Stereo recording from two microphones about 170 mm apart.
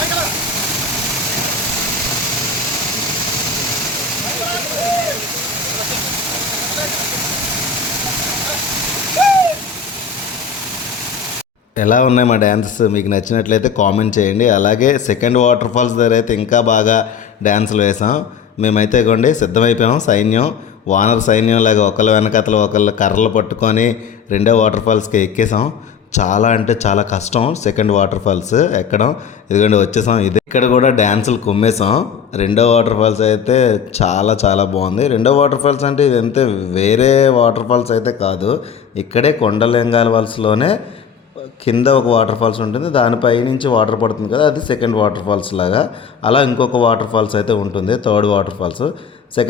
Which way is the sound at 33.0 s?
40° left (ahead or behind).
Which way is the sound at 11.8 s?
50° left (ahead or behind).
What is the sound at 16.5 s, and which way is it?
Speech, 45° left (ahead or behind).